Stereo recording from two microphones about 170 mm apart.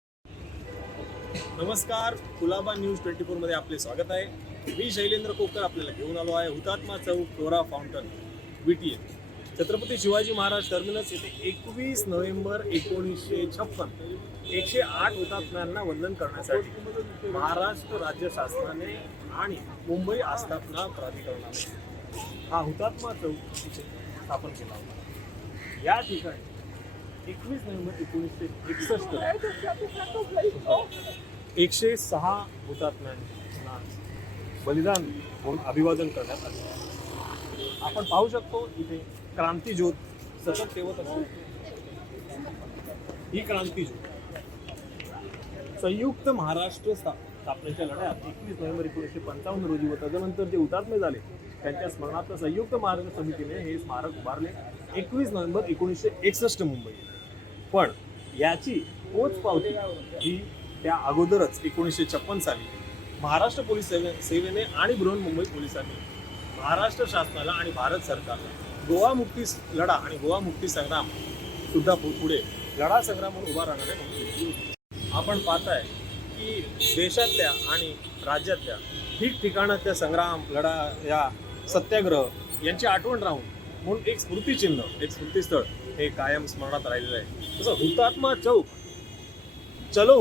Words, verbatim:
नमस्कार, Colaba news twenty four मध्ये आपले स्वागत आहे। मी शैलेंद्र कोकर आपल्याला घेऊन आलो आहे Hutatma Chowk flora fountain BTA Chhatrapati Shivaji Maharaj terminus येथे एकवीस नोव्हेंबर एकोणीसशे छप्पन एकशे आठ हुतात्म्यांना वंदन करण्यासाठी महाराष्ट्र राज्य शासनाने आणि मुंबई आस्थापना प्राधिकरणाने हा हुतात्मा चौक स्थापन केला होता। या ठिकाणी एकवीस नोव्हेंबर एकोणीसशे एकसष्ट एकशे सहा हुतात्म्यांना बलिदान होऊन अभिवादन करण्यात आले। आपण पाहू शकतो इथे क्रांती ज्योत सतत तेवत असते। ही क्रांती ज्योत संयुक्त महाराष्ट्र स्थापनेच्या लढ्यात एकवीस नोव्हेंबर एकोणीसशे पंचावन्न रोजी व तदनंतर जे हुतात्मे झाले त्यांच्या स्मरणार्थ संयुक्त महाराष्ट्र समितीने हे स्मारक उभारले एकवीस नोव्हेंबर एकोणीसशे एकसष्ट मुंबई। पण याची पोचपावती ही त्या अगोदरच एकोणीसशे छप्पन साली महाराष्ट्र पोलीस सेवे सेवेने आणि बृहन्मुंबई पोलिसांनी महाराष्ट्र शासनाला आणि भारत सरकारला गोवा मुक्ती लढा आणि गोवा मुक्ती संग्राम सुद्धा पुढे लढा संग्राम म्हणून उभा राहणारे म्हणून आपण पाहताय की देशातल्या आणि राज्यातल्या ठिकठिकाणातल्या संग्राम लढा या सत्याग्रह यांची आठवण राहून म्हणून एक स्मृतिचिन्ह एक स्मृतिस्थळ हे कायम स्मरणात राहिलेलं आहे। तसं हुतात्मा चौक चलो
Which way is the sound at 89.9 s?
Centre (ahead or behind).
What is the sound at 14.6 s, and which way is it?
Speech, 10° right (ahead or behind).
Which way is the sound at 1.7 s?
Centre (ahead or behind).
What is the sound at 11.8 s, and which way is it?
Speech, 15° right (ahead or behind).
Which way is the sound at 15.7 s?
15° left (ahead or behind).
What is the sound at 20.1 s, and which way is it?
Speech, 20° right (ahead or behind).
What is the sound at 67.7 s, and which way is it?
Speech, centre (ahead or behind).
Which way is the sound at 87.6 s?
10° left (ahead or behind).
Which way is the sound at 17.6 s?
15° right (ahead or behind).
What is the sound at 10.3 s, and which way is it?
Speech, centre (ahead or behind).